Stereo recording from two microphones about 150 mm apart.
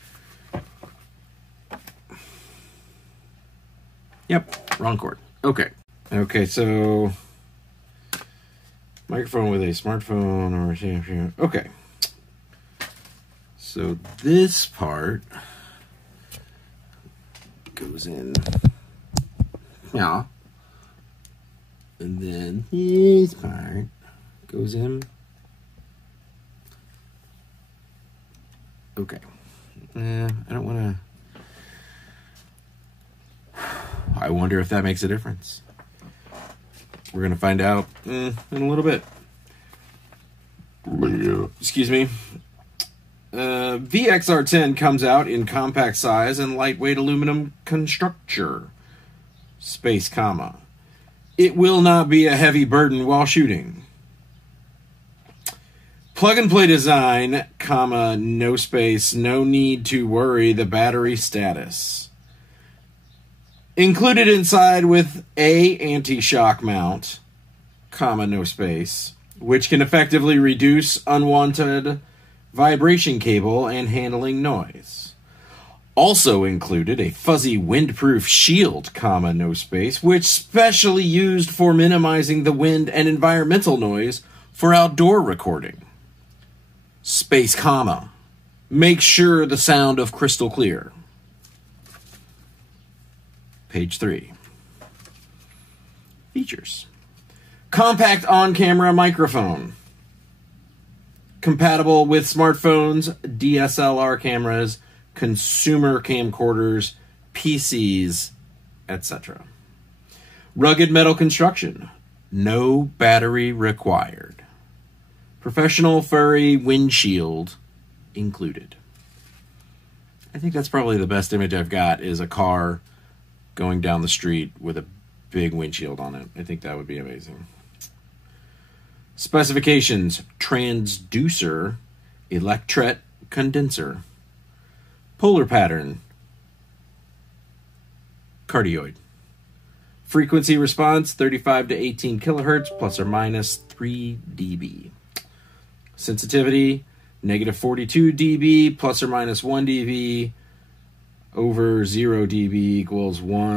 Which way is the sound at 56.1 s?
5° right (ahead or behind).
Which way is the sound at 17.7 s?
15° left (ahead or behind).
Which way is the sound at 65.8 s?
5° right (ahead or behind).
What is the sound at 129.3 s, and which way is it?
Speech, 5° right (ahead or behind).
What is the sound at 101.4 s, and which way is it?
Speech, 10° right (ahead or behind).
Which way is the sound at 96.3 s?
Centre (ahead or behind).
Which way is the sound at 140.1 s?
10° right (ahead or behind).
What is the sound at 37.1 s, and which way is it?
Speech, 5° right (ahead or behind).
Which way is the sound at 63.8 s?
10° right (ahead or behind).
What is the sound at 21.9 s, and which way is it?
Speech, 40° left (ahead or behind).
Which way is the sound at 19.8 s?
20° left (ahead or behind).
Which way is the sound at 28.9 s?
15° left (ahead or behind).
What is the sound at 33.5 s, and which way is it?
Snort, 10° left (ahead or behind).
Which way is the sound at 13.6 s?
Centre (ahead or behind).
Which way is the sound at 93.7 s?
Centre (ahead or behind).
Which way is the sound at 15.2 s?
10° left (ahead or behind).